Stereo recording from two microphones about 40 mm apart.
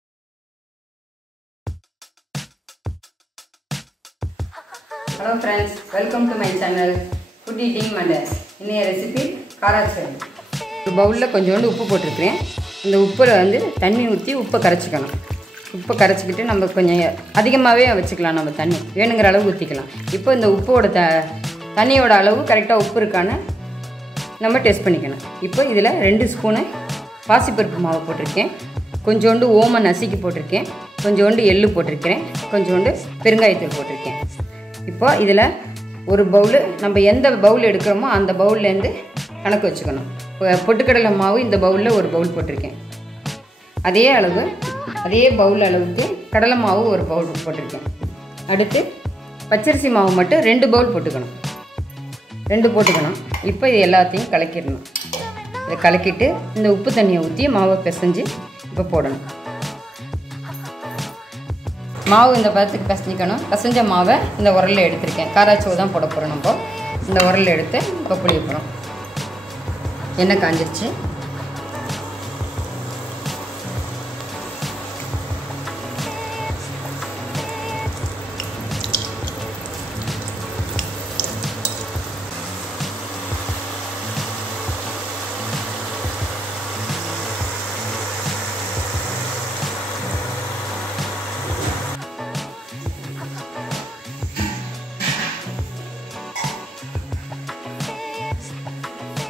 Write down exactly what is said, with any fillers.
Hello friends, welcome to my channel Food Eating Monday. இன்னைய recipe காராச்சை. ஒரு பவுல்ல கொஞ்சோண்டு உப்பு போட்டுருக்கேன். அந்த உப்புல வந்து தண்ணி ஊத்தி உப்பை கரைச்சிக்கணும். உப்பை கரைச்சிக்கிட்டு நம்ம கொஞ்சம் அதிகமாகவே வச்சுக்கலாம். நம்ம தண்ணி வேணுங்கிற அளவு ஊற்றிக்கலாம். இப்போ இந்த உப்போட த தண்ணியோட அளவு கரெக்டாக உப்பு இருக்கான்னு நம்ம டெஸ்ட் பண்ணிக்கணும். இப்போ இதில் ரெண்டு ஸ்பூனு பாசிப்பருப்பு மாவு போட்டிருக்கேன். கொஞ்சோண்டு ஓம நசுக்கி போட்டிருக்கேன். கொஞ்சோண்டு எள்ளு போட்டிருக்கிறேன். கொஞ்சோண்டு பெருங்காயத்தூள் போட்டிருக்கேன். இப்போ இதில் ஒரு பவுல் நம்ம எந்த பவுல் எடுக்கிறோமோ அந்த பவுல்லேருந்து கணக்கு வச்சுக்கணும். இப்போ பொட்டுக்கடலை மாவு இந்த பவுலில் ஒரு பவுல் போட்டிருக்கேன். அதே அளவு அதே பவுல் அளவுக்கு கடலை மாவு ஒரு பவுல் போட்டிருக்கேன். அடுத்து பச்சரிசி மாவு மட்டும் ரெண்டு பவுல் போட்டுக்கணும். ரெண்டு போட்டுக்கணும். இப்போ இது எல்லாத்தையும் கலக்கிடணும். இதை கலக்கிட்டு இந்த உப்பு தண்ணியை ஊற்றி மாவை பிசைஞ்சு இப்போ போடணும். மாவு இந்த பதத்துக்கு பிசைஞ்சிக்கணும். பிசைஞ்ச மாவை இந்த உரலில் எடுத்திருக்கேன். காராச்சோ தான் போட போகிறோம். நம்ம இந்த உரலில் எடுத்து இப்போ புளிய போகிறோம். எண்ணெய் காஞ்சிருச்சு.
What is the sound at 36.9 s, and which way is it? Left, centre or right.
A woman's voice, centre.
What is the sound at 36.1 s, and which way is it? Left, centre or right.
Speech, centre.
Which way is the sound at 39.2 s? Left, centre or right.
Centre.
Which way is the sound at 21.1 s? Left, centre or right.
Centre.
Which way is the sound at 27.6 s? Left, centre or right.
Centre.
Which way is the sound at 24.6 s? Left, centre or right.
Left.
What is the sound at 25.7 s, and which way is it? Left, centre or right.
Speech, left.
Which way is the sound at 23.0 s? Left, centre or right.
Left.